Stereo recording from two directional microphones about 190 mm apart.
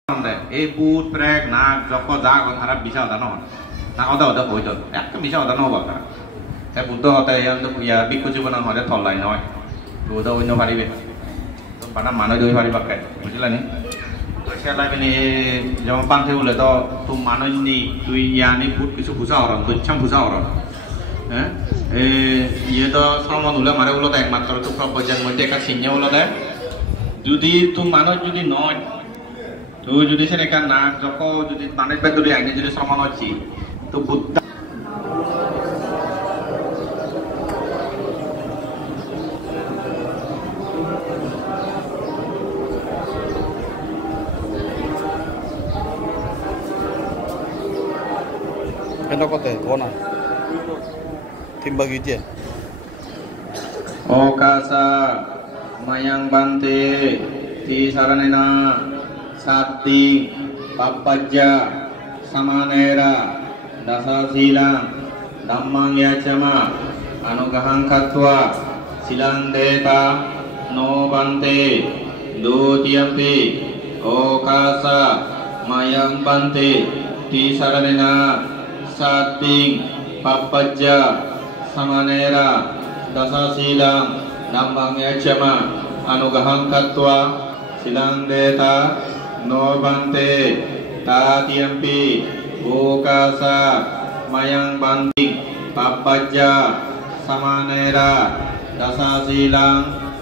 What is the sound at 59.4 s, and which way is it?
Mantra, 20° right (ahead or behind).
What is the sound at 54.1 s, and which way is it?
Mantra, 15° right (ahead or behind).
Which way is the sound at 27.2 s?
25° right (ahead or behind).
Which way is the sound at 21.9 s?
15° right (ahead or behind).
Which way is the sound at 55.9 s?
25° right (ahead or behind).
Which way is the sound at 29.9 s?
25° right (ahead or behind).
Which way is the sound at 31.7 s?
15° right (ahead or behind).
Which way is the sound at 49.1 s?
60° left (ahead or behind).